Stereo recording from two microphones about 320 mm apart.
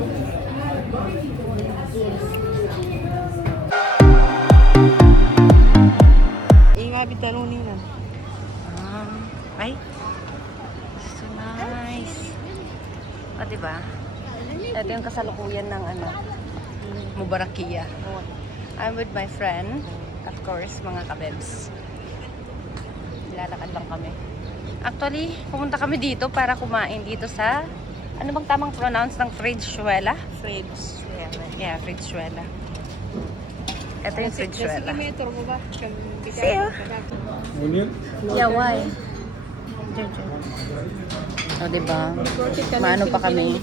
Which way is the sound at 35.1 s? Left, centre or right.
Right.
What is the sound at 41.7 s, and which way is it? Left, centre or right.
Speech, centre.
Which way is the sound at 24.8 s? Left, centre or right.
Centre.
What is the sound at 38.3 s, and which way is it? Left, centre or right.
Speech, centre.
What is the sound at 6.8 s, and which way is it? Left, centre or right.
Music, right.